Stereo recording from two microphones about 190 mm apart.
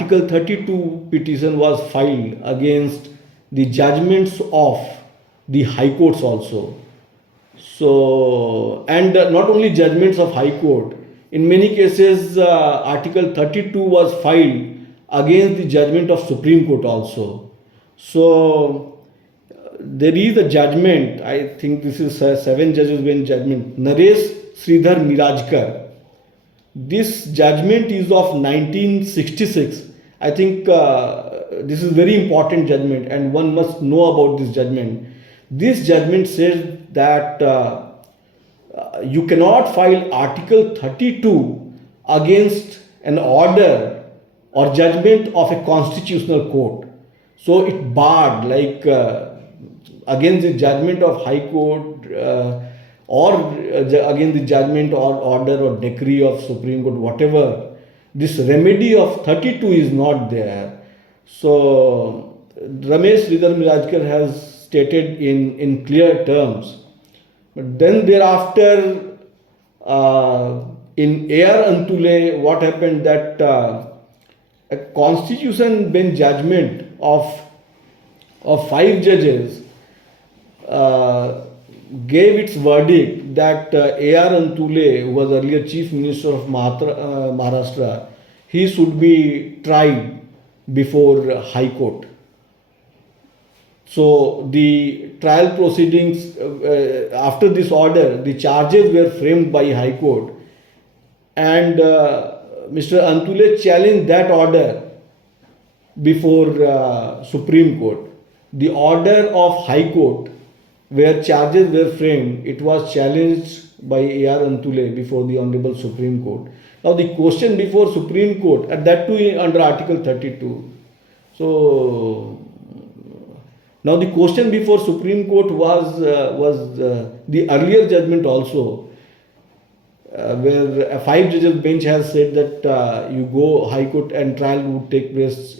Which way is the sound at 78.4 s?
45° right (ahead or behind).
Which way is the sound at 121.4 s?
45° right (ahead or behind).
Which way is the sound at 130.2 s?
45° right (ahead or behind).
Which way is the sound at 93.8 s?
45° right (ahead or behind).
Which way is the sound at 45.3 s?
40° right (ahead or behind).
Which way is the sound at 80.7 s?
45° right (ahead or behind).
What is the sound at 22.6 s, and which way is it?
A man's voice, 45° right (ahead or behind).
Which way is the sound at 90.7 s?
45° right (ahead or behind).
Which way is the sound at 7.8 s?
40° right (ahead or behind).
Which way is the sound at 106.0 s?
40° right (ahead or behind).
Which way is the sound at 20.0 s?
45° right (ahead or behind).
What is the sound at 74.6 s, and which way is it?
A man's voice, 45° right (ahead or behind).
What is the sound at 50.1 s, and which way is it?
A man's voice, 45° right (ahead or behind).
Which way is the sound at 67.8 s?
40° right (ahead or behind).